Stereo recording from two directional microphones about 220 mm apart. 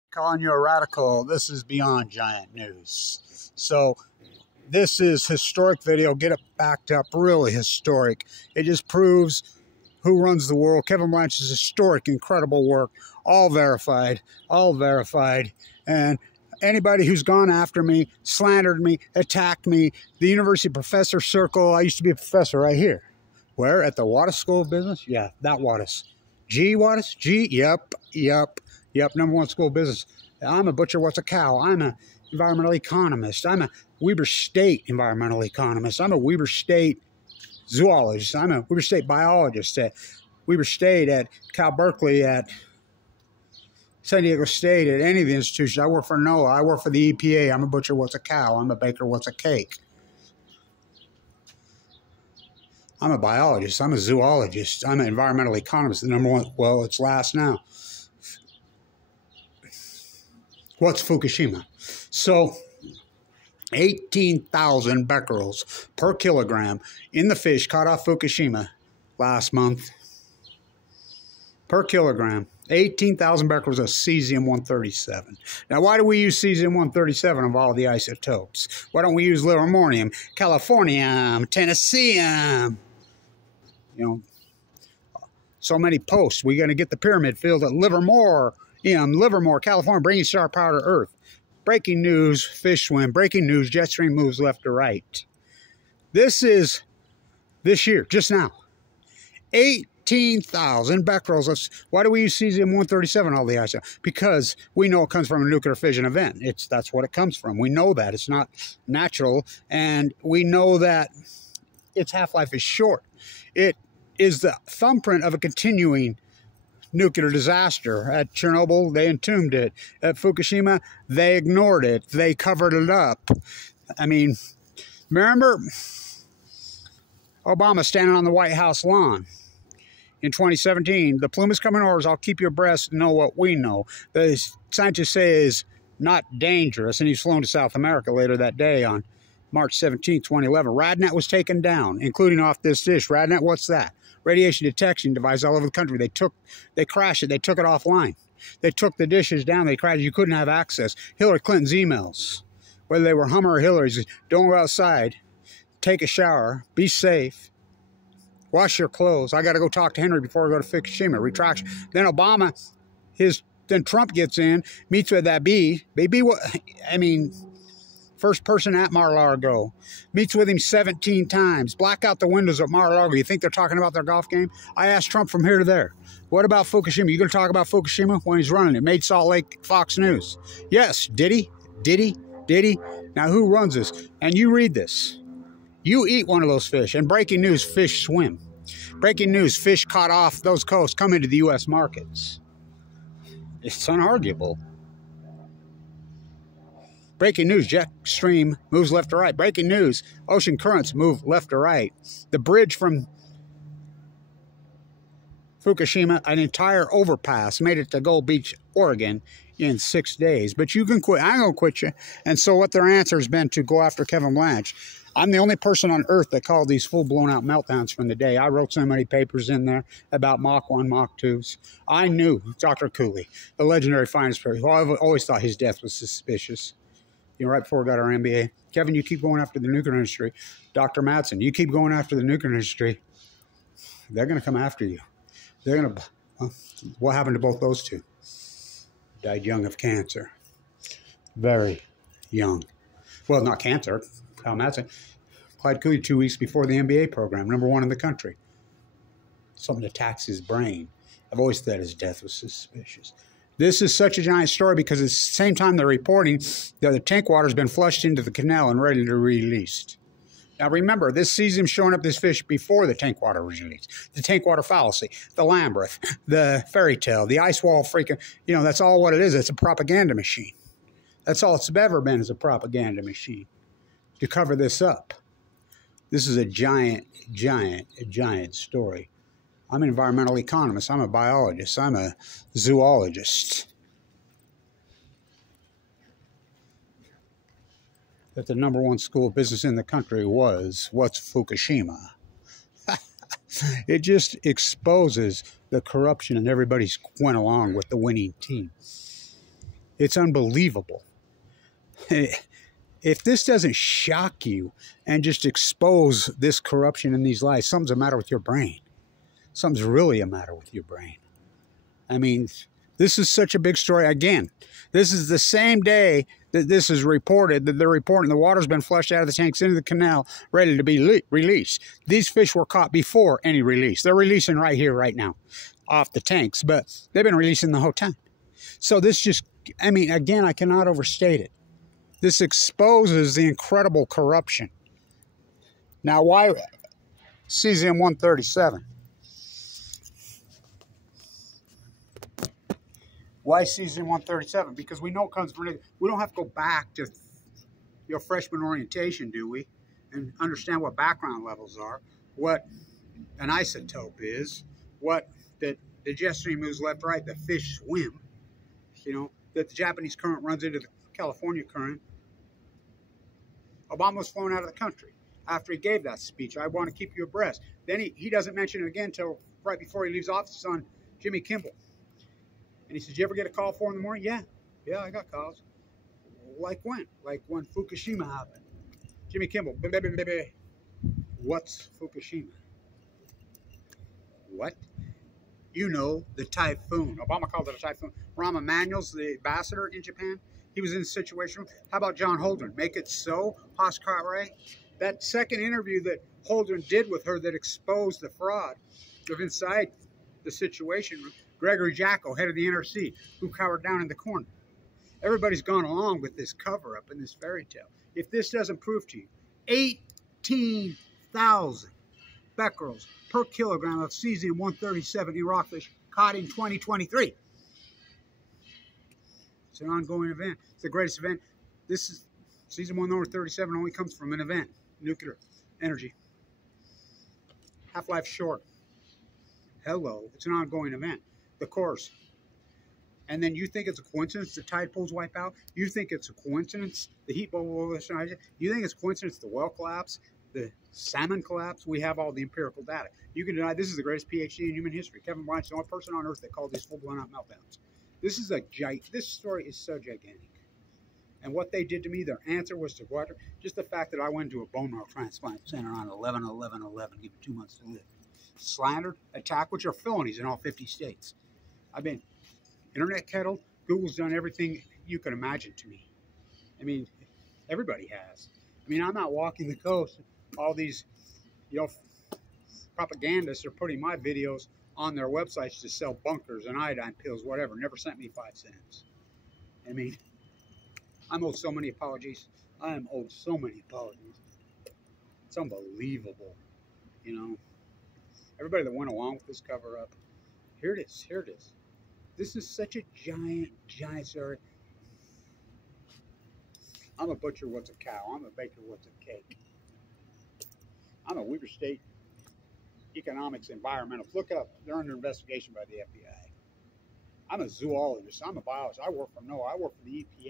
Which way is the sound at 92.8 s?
50° left (ahead or behind).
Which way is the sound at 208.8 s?
55° left (ahead or behind).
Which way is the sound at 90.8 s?
60° left (ahead or behind).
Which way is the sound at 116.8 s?
45° left (ahead or behind).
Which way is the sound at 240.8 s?
30° left (ahead or behind).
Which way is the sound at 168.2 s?
50° left (ahead or behind).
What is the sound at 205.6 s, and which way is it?
Speech, 50° left (ahead or behind).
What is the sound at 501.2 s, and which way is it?
Speech, 5° right (ahead or behind).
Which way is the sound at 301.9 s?
55° left (ahead or behind).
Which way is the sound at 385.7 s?
Centre (ahead or behind).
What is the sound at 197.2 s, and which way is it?
Speech, 50° left (ahead or behind).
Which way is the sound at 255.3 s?
55° left (ahead or behind).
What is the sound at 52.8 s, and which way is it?
Speech, 45° left (ahead or behind).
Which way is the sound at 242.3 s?
50° left (ahead or behind).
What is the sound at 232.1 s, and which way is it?
A man's voice, 55° left (ahead or behind).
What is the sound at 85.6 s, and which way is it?
Speech, 50° left (ahead or behind).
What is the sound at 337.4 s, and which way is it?
Speech, 20° left (ahead or behind).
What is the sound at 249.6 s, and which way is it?
A man's voice, 50° left (ahead or behind).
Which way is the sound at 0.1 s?
15° left (ahead or behind).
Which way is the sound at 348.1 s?
5° left (ahead or behind).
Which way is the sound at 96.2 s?
50° left (ahead or behind).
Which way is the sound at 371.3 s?
Centre (ahead or behind).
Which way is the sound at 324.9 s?
55° left (ahead or behind).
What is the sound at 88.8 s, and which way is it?
Speech, 50° left (ahead or behind).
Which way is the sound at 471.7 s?
Centre (ahead or behind).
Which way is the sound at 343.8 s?
15° left (ahead or behind).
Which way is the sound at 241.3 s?
25° left (ahead or behind).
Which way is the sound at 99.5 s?
50° left (ahead or behind).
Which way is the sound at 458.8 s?
10° left (ahead or behind).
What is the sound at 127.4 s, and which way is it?
Speech, 50° left (ahead or behind).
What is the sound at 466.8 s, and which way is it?
Speech, centre (ahead or behind).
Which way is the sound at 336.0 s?
40° left (ahead or behind).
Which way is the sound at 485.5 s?
Centre (ahead or behind).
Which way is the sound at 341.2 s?
10° left (ahead or behind).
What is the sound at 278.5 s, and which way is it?
Speech, 55° left (ahead or behind).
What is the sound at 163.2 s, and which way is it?
Speech, 50° left (ahead or behind).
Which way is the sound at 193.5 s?
50° left (ahead or behind).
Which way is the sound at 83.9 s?
50° left (ahead or behind).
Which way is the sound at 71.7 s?
50° left (ahead or behind).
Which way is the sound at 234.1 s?
55° left (ahead or behind).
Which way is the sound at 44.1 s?
50° left (ahead or behind).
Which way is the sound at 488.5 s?
Centre (ahead or behind).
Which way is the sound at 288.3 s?
55° left (ahead or behind).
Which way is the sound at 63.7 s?
50° left (ahead or behind).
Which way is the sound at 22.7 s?
35° left (ahead or behind).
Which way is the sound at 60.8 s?
50° left (ahead or behind).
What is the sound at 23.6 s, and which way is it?
Speech, 40° left (ahead or behind).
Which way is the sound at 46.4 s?
50° left (ahead or behind).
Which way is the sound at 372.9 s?
Centre (ahead or behind).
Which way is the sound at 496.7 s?
5° right (ahead or behind).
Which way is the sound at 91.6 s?
50° left (ahead or behind).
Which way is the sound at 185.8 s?
50° left (ahead or behind).